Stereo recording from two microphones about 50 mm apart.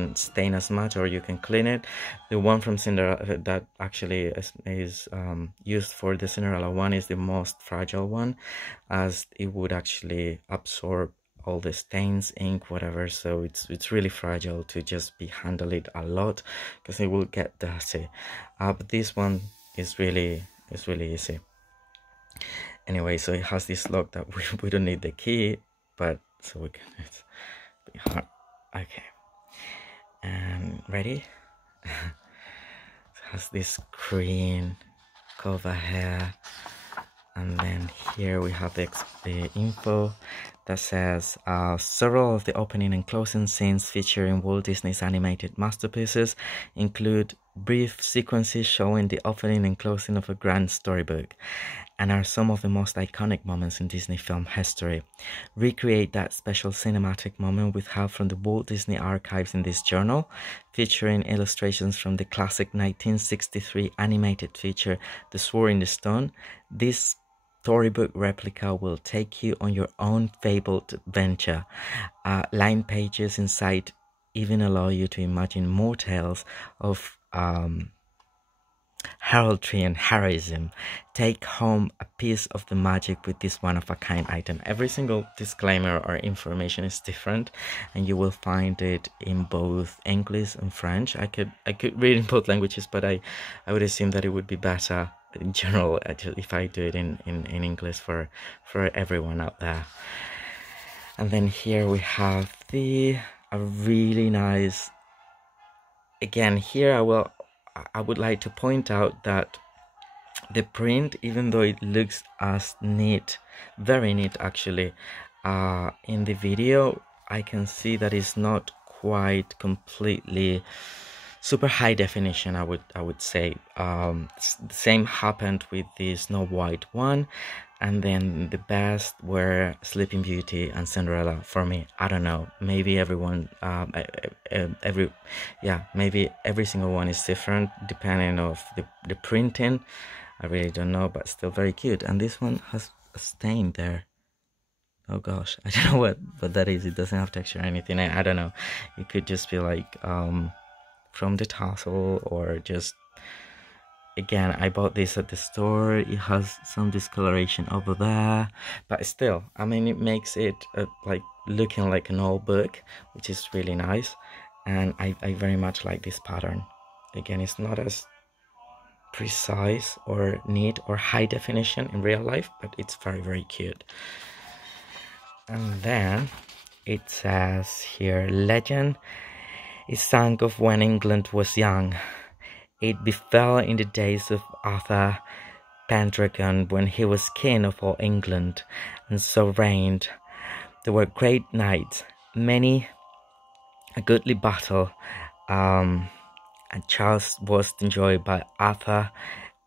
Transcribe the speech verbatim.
stain as much, or you can clean it. The one from Cinderella that actually is, is um, used for the Cinderella one is the most fragile one, as it would actually absorb all the stains, ink, whatever, so it's it's really fragile to just be handle it a lot, because it will get dirty. Uh, but this one is really is really easy. Anyway, so it has this lock that we, we don't need the key, but so we can, it's a bit hard. Okay, and ready? It has this green cover here, and then here we have the, the info that says uh, several of the opening and closing scenes featuring Walt Disney's animated masterpieces include brief sequences showing the opening and closing of a grand storybook, and are some of the most iconic moments in Disney film history. Recreate that special cinematic moment with help from the Walt Disney Archives in this journal, featuring illustrations from the classic nineteen sixty-three animated feature The Sword in the Stone. This storybook replica will take you on your own fabled venture. Uh, line pages inside even allow you to imagine more tales of um, heraldry and heroism. Take home a piece of the magic with this one-of-a-kind item. Every single disclaimer or information is different, and you will find it in both English and French. I could I could read in both languages, but I, I would assume that it would be better in general if I do it in, in, in English for, for everyone out there. And then here we have the a really nice, again here I will I would like to point out that the print, even though it looks as neat, very neat actually, uh, in the video I can see that it's not quite completely super high definition, I would I would say. Um, the same happened with the Snow White one, and then the best were Sleeping Beauty and Cinderella for me. I don't know, maybe everyone, um, every, yeah, maybe every single one is different depending of the, the printing. I really don't know, but still very cute. And this one has a stain there. Oh gosh, I don't know what, what that is. It doesn't have texture or anything. I, I don't know. It could just be like, um, from the tassel, or just, again, I bought this at the store. It has some discoloration over there, but still, I mean, it makes it uh, like looking like an old book, which is really nice. And I, I very much like this pattern. Again, it's not as precise or neat or high definition in real life, but it's very, very cute. And then it says here, legend is sung of when England was young. It befell in the days of Arthur Pendragon, when he was king of all England, and so reigned. There were great knights, many a goodly battle, um, and Charles was enjoyed by Arthur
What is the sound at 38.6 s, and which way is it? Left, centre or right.
Speech, left.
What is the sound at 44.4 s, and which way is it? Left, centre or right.
Speech, left.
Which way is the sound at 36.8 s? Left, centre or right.
Left.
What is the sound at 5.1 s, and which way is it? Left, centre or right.
Speech, centre.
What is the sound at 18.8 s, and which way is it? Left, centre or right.
Speech, left.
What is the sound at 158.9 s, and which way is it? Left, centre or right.
Speech, centre.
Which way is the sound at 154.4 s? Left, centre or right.
Centre.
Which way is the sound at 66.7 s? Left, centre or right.
Left.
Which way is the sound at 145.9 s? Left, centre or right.
Left.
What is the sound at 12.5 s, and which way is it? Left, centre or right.
Speech, left.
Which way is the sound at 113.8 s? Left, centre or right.
Left.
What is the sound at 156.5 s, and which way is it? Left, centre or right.
Speech, left.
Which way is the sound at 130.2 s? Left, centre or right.
Left.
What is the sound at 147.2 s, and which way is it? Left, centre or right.
Speech, left.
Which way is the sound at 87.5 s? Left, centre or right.
Left.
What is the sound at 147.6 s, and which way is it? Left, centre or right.
Speech, centre.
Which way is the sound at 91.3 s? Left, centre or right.
Left.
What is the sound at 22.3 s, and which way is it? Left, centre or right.
Speech, left.